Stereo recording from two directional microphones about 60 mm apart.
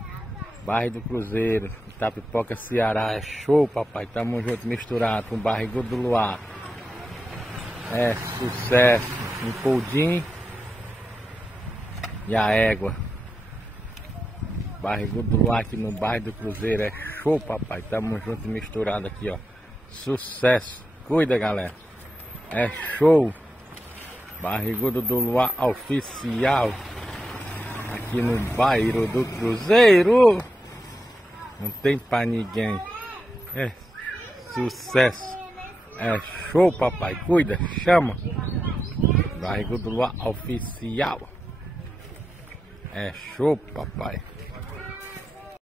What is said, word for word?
Barriga do Cruzeiro, Itapipoca, Ceará. É show, papai. Tamo junto, misturado com Barriga do Luar. É sucesso. Um pudim e a égua. Barriga do Luar aqui no bairro do Cruzeiro. É show, papai. Tamo junto, misturado aqui, ó. Sucesso. Cuida, galera. É show. Barrigudo do Luar oficial. Aqui no bairro do Cruzeiro. Não tem pra ninguém. É sucesso. É show, papai. Cuida, chama. Barrigudo do Luar oficial. É show, papai.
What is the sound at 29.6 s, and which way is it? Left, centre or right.
Speech, centre.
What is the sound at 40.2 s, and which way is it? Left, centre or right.
Speech, left.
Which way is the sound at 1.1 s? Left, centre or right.
Left.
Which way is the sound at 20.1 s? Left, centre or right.
Left.